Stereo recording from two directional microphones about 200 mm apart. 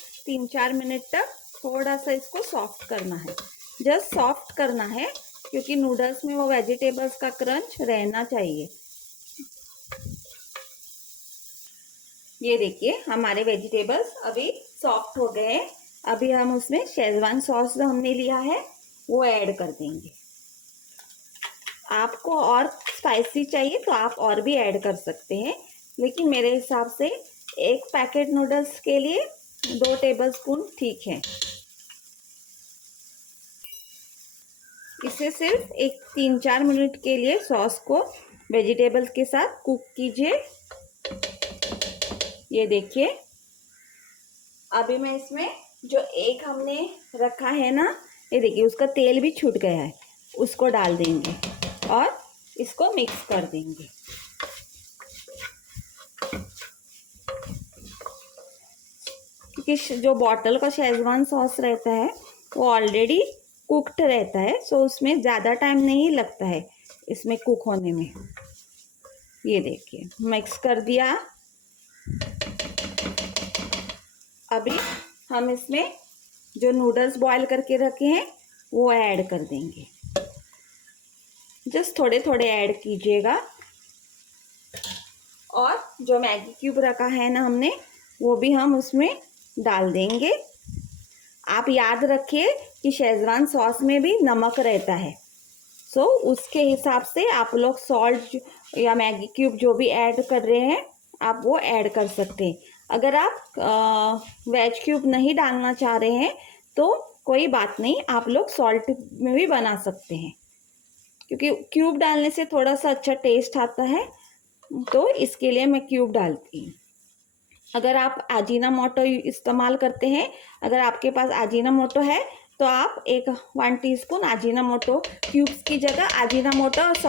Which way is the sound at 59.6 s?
35° left (ahead or behind).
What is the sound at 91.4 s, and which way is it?
Speech, 35° left (ahead or behind).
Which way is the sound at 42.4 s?
25° left (ahead or behind).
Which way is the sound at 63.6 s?
35° left (ahead or behind).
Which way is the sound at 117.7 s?
30° left (ahead or behind).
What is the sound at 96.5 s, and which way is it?
Speech, 35° left (ahead or behind).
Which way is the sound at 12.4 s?
35° left (ahead or behind).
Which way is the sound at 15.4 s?
45° left (ahead or behind).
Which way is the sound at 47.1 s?
50° left (ahead or behind).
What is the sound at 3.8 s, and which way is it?
Speech, 35° left (ahead or behind).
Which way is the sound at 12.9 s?
50° left (ahead or behind).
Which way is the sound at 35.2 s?
45° left (ahead or behind).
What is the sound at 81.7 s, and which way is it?
Speech, 35° left (ahead or behind).